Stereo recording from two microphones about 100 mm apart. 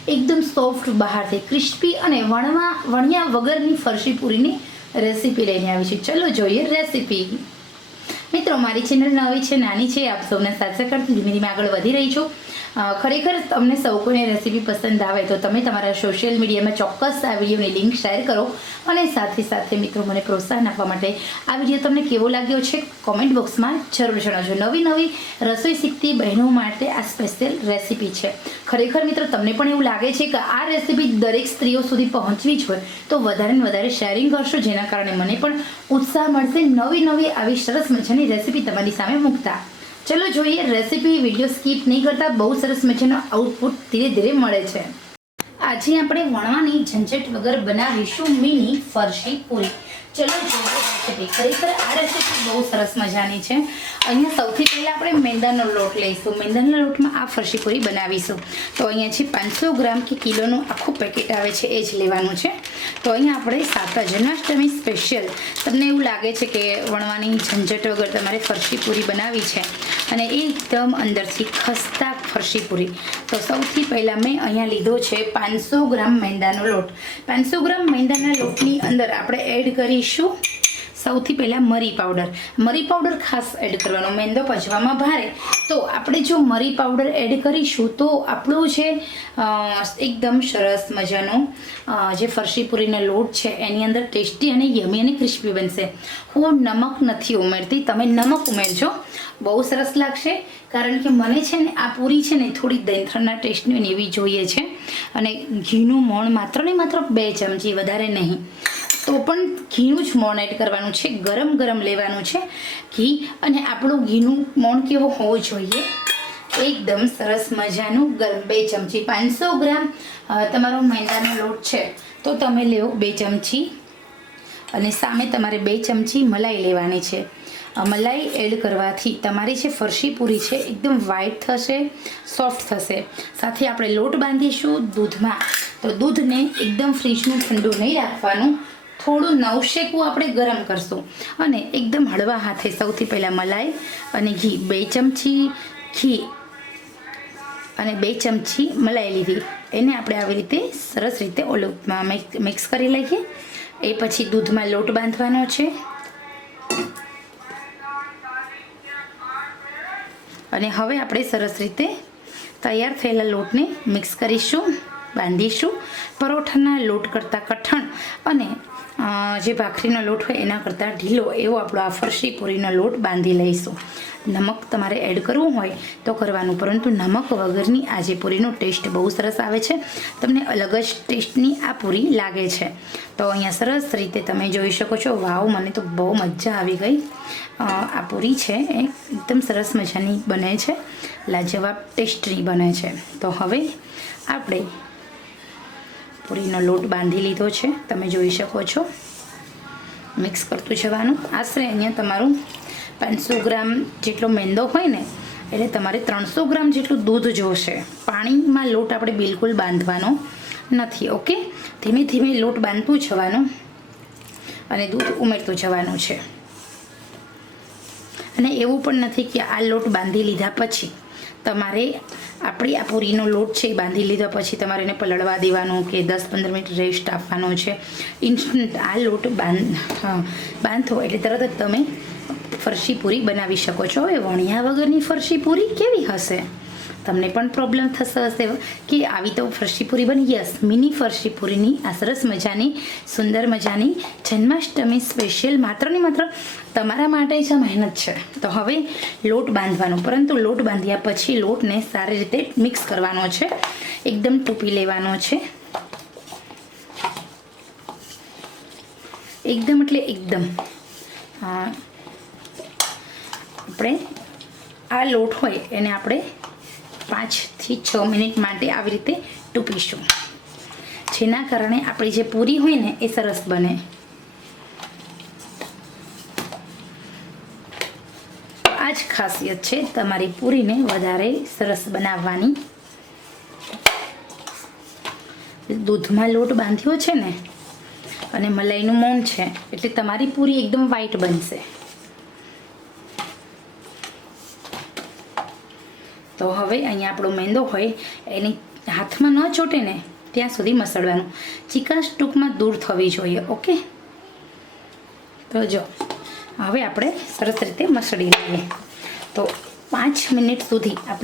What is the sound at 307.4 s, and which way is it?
Speech, 25° left (ahead or behind).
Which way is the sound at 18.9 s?
40° left (ahead or behind).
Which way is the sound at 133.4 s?
50° right (ahead or behind).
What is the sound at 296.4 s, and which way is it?
A woman's voice, 50° left (ahead or behind).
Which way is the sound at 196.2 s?
40° left (ahead or behind).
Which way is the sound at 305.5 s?
55° left (ahead or behind).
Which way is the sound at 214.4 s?
35° left (ahead or behind).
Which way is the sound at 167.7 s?
45° left (ahead or behind).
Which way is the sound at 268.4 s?
40° left (ahead or behind).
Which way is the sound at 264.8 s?
25° left (ahead or behind).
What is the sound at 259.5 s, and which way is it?
Speech, 40° left (ahead or behind).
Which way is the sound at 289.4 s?
45° left (ahead or behind).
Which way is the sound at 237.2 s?
40° left (ahead or behind).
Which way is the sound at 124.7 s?
40° right (ahead or behind).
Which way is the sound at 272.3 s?
15° left (ahead or behind).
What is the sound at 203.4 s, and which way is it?
Speech, 30° left (ahead or behind).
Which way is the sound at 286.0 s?
20° left (ahead or behind).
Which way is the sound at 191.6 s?
30° left (ahead or behind).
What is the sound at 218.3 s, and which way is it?
A woman's voice, 35° left (ahead or behind).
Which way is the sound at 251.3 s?
45° left (ahead or behind).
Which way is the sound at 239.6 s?
35° left (ahead or behind).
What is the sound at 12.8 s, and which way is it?
A woman's voice, 40° left (ahead or behind).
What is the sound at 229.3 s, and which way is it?
A woman's voice, 25° left (ahead or behind).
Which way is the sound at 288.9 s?
20° left (ahead or behind).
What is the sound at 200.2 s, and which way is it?
Speech, 30° left (ahead or behind).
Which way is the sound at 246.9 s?
40° left (ahead or behind).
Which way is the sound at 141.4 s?
40° left (ahead or behind).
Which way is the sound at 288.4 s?
40° left (ahead or behind).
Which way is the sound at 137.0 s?
55° right (ahead or behind).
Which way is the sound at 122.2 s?
55° right (ahead or behind).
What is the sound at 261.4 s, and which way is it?
Speech, 45° left (ahead or behind).